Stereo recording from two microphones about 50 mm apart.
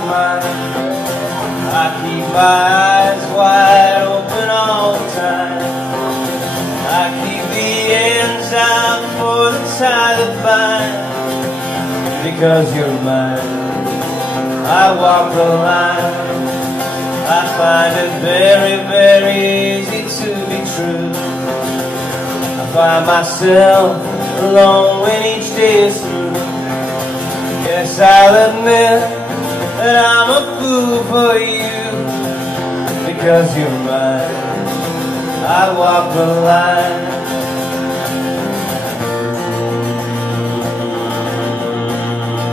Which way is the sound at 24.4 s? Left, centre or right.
Left.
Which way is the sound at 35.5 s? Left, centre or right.
Left.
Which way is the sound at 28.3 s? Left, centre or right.
Left.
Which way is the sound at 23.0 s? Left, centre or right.
Left.